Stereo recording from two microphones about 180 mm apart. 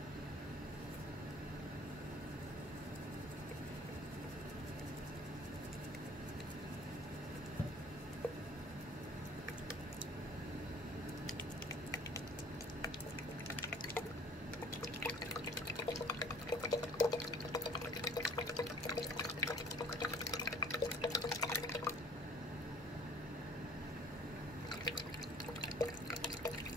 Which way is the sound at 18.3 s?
20° left (ahead or behind).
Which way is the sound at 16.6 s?
20° left (ahead or behind).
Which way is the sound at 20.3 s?
20° left (ahead or behind).